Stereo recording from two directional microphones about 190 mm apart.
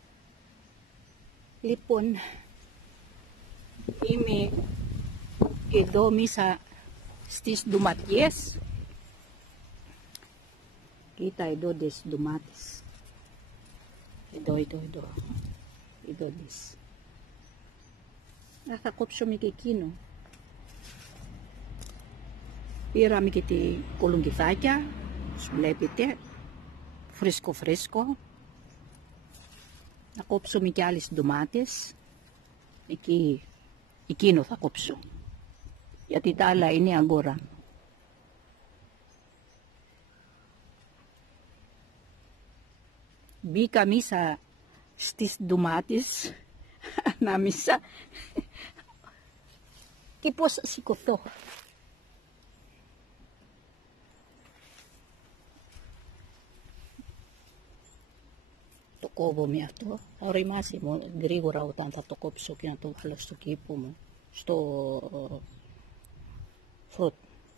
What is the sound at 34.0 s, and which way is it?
Speech, 50° right (ahead or behind).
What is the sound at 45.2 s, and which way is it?
Speech, 10° right (ahead or behind).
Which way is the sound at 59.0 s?
45° right (ahead or behind).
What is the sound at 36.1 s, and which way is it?
Speech, 45° right (ahead or behind).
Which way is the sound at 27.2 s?
50° right (ahead or behind).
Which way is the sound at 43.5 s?
55° right (ahead or behind).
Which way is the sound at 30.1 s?
45° right (ahead or behind).